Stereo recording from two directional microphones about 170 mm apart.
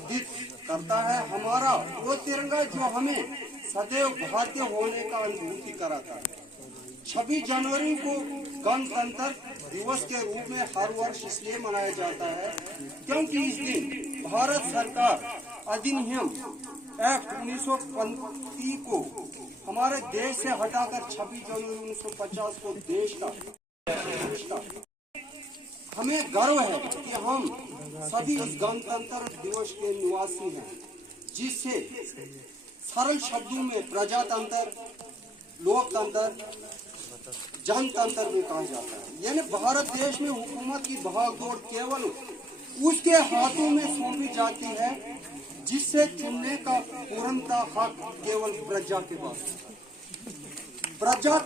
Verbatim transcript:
करता है हमारा वो तिरंगा जो हमें सदैव भारतीय होने का अनुभूति कराता है। छब्बीस जनवरी को गणतंत्र दिवस के रूप में हर वर्ष इसलिए मनाया जाता है क्योंकि इस दिन भारत सरकार अधिनियम एक्ट उन्नीस सौ पैंतीस को हमारे देश से हटाकर छब्बीस जनवरी उन्नीस सौ पचास को देश का, देश का हमें गर्व है कि हम सभी इस गणतंत्र दिवस के निवासी हैं, जिससे सरल शब्दों में प्रजातंत्र, लोकतंत्र, जनतंत्र भी कहा जाता है। यानी भारत देश में हुकूमत की भागदौड़ केवल उसके हाथों में सौंपी जाती है, जिससे चुनने का पूर्णतः हक केवल प्रजा के पास है। प्रजा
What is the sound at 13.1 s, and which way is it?
Speech, 15° right (ahead or behind).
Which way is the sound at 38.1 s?
10° right (ahead or behind).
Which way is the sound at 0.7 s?
15° right (ahead or behind).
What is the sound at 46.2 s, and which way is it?
A man's voice, 20° right (ahead or behind).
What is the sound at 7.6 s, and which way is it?
A man's voice, 30° right (ahead or behind).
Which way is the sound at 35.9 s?
25° right (ahead or behind).